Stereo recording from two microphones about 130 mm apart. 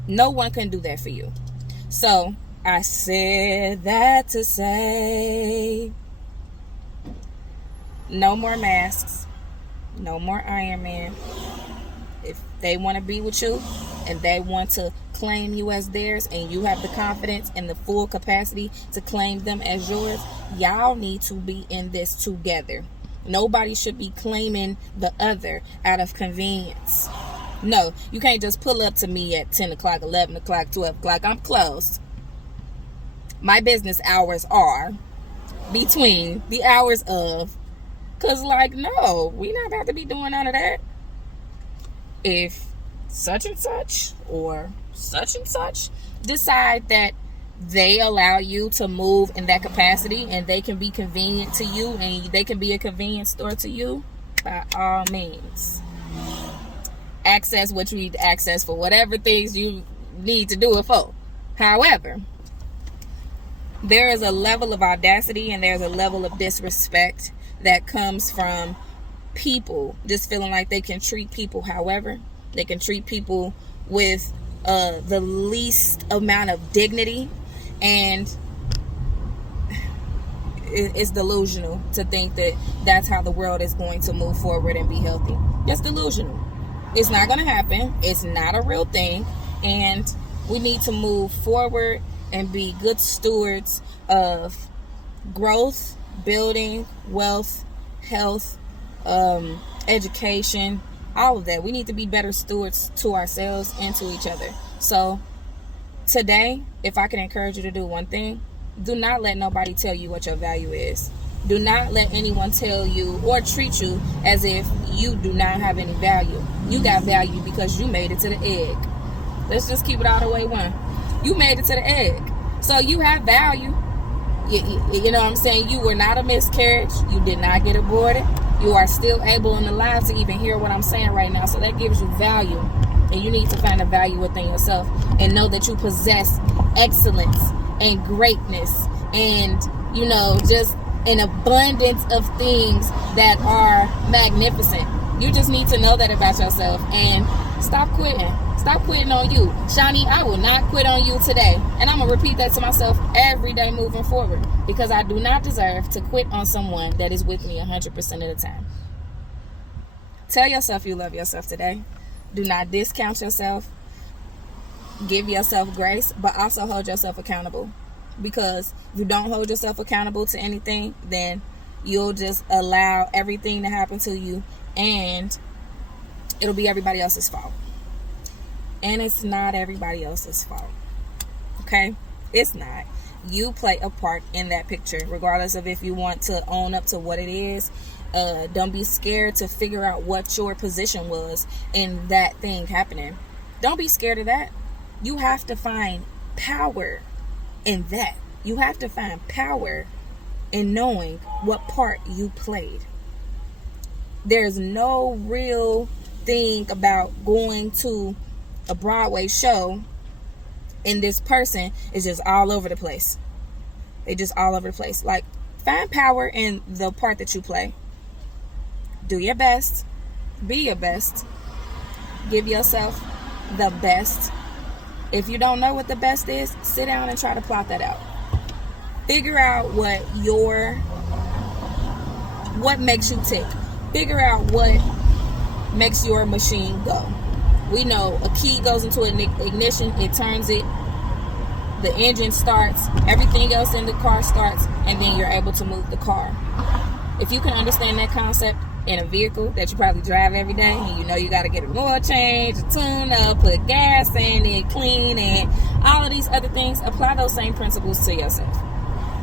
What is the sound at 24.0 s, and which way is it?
Speech, 25° right (ahead or behind).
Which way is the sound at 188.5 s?
25° right (ahead or behind).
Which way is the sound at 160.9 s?
25° right (ahead or behind).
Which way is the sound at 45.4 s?
15° right (ahead or behind).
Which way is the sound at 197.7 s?
20° right (ahead or behind).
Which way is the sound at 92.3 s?
25° right (ahead or behind).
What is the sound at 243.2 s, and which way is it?
Speech, 30° right (ahead or behind).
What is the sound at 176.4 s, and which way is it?
A woman's voice, 25° right (ahead or behind).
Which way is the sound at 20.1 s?
30° right (ahead or behind).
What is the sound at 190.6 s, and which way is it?
A woman's voice, 25° right (ahead or behind).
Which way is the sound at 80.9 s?
25° right (ahead or behind).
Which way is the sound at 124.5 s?
30° right (ahead or behind).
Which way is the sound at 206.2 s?
25° right (ahead or behind).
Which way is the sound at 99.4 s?
30° right (ahead or behind).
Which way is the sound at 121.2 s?
25° right (ahead or behind).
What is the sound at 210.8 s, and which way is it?
A woman's voice, 25° right (ahead or behind).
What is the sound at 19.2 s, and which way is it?
Music, 30° right (ahead or behind).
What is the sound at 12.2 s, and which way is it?
Speech, 25° right (ahead or behind).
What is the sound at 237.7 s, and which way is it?
Speech, 30° right (ahead or behind).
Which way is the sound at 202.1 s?
25° right (ahead or behind).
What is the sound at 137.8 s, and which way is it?
A woman's voice, 25° right (ahead or behind).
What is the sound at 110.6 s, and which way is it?
Speech, 20° right (ahead or behind).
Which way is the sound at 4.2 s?
30° right (ahead or behind).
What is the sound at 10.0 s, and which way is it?
Speech, 25° right (ahead or behind).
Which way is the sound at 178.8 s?
30° right (ahead or behind).